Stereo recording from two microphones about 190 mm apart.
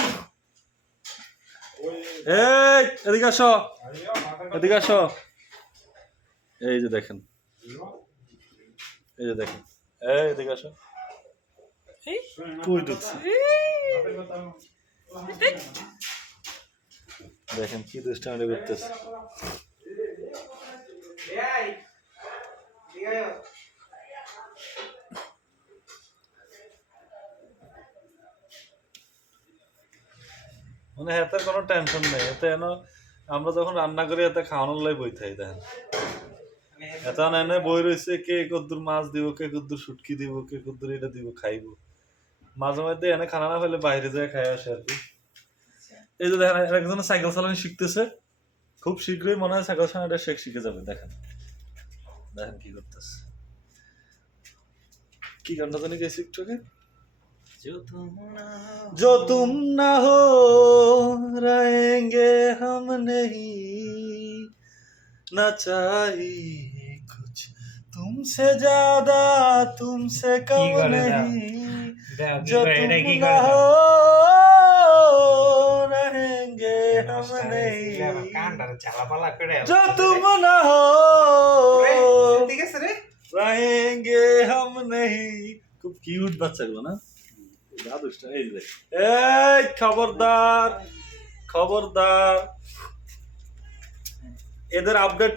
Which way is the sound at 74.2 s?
10° left (ahead or behind).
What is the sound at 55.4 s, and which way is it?
Speech, 25° left (ahead or behind).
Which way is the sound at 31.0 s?
Centre (ahead or behind).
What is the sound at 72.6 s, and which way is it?
A man's voice, 50° left (ahead or behind).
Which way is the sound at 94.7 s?
15° left (ahead or behind).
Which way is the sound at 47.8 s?
15° left (ahead or behind).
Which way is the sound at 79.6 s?
10° left (ahead or behind).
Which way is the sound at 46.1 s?
Centre (ahead or behind).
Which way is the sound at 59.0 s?
15° left (ahead or behind).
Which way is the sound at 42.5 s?
Centre (ahead or behind).